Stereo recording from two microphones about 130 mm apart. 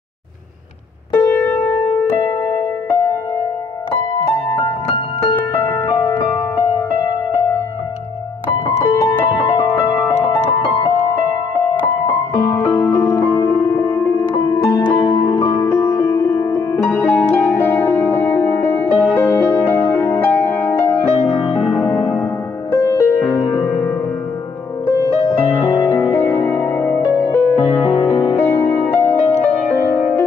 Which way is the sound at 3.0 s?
20° left (ahead or behind).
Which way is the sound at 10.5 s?
35° left (ahead or behind).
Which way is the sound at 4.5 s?
25° left (ahead or behind).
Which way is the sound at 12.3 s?
25° left (ahead or behind).